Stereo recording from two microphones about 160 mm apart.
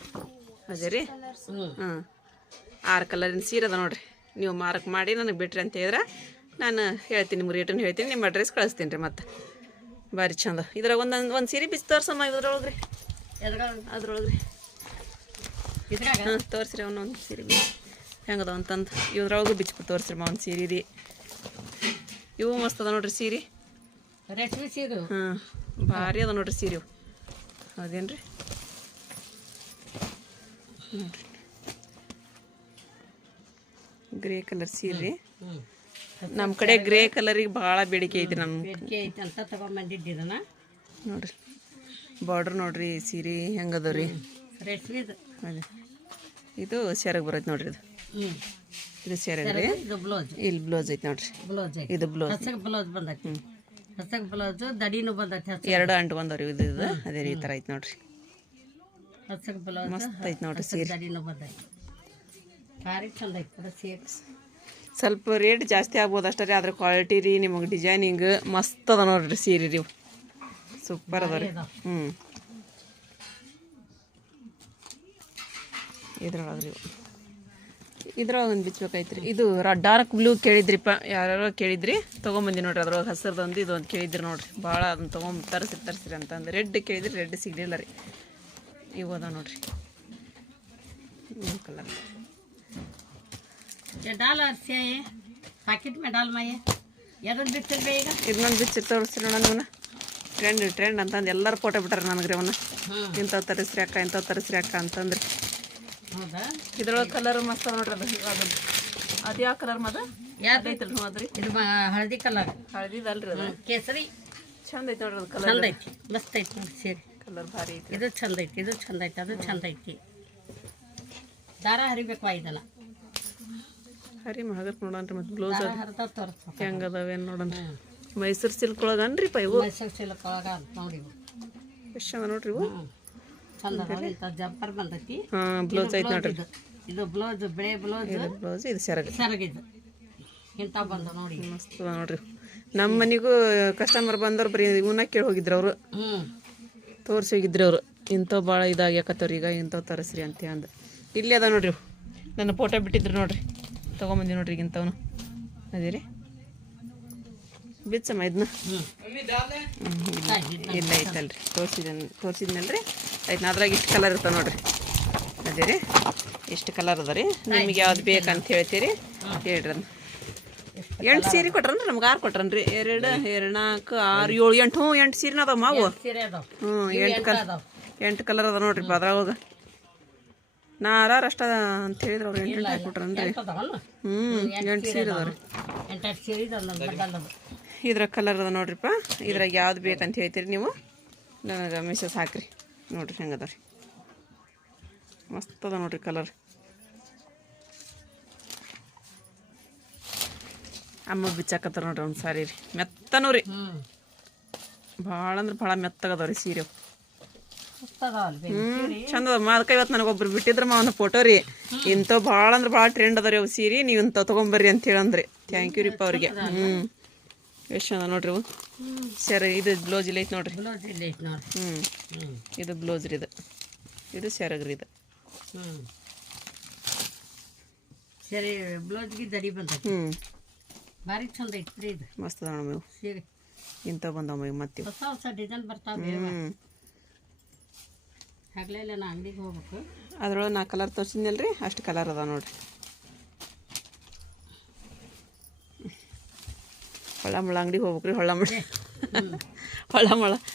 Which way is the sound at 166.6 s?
5° right (ahead or behind).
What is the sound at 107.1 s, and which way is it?
Speech, 15° left (ahead or behind).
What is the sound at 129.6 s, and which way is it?
Speech, 35° right (ahead or behind).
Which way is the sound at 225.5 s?
55° right (ahead or behind).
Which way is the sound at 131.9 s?
5° right (ahead or behind).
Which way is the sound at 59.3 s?
50° right (ahead or behind).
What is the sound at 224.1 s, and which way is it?
Speech, 10° right (ahead or behind).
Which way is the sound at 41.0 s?
15° right (ahead or behind).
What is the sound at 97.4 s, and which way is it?
Speech, 55° left (ahead or behind).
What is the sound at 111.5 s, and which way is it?
Speech, 65° right (ahead or behind).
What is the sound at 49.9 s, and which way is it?
Speech, 35° right (ahead or behind).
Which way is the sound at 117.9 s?
90° right.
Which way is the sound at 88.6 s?
5° right (ahead or behind).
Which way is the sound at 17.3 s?
20° left (ahead or behind).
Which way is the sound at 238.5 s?
40° right (ahead or behind).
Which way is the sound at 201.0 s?
10° right (ahead or behind).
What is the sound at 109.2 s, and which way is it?
Speech, 15° left (ahead or behind).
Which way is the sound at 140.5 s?
35° right (ahead or behind).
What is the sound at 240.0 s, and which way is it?
Speech, 15° right (ahead or behind).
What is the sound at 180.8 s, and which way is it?
Speech, 15° right (ahead or behind).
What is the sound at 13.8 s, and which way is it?
Speech, 10° left (ahead or behind).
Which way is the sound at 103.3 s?
15° right (ahead or behind).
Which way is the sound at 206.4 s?
25° right (ahead or behind).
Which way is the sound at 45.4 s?
15° right (ahead or behind).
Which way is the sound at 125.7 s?
25° right (ahead or behind).